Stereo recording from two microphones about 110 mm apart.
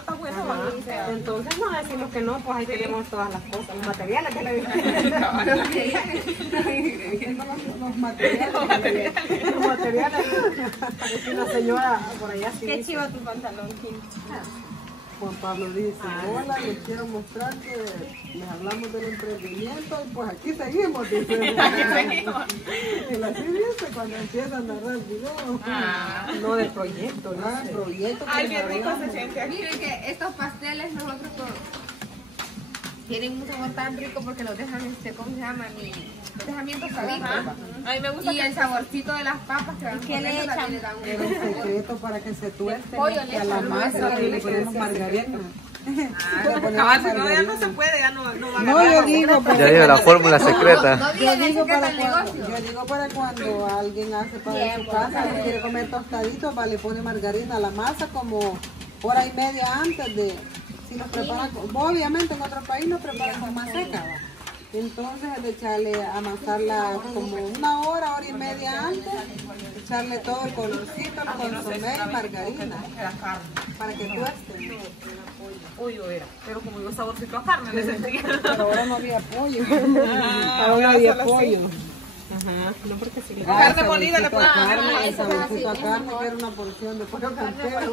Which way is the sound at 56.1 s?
35° left (ahead or behind).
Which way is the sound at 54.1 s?
20° left (ahead or behind).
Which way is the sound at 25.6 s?
Centre (ahead or behind).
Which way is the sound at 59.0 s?
35° left (ahead or behind).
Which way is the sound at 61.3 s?
35° left (ahead or behind).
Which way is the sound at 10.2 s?
30° left (ahead or behind).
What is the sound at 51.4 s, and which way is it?
A man's voice, 25° right (ahead or behind).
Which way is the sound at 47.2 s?
25° right (ahead or behind).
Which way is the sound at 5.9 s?
25° left (ahead or behind).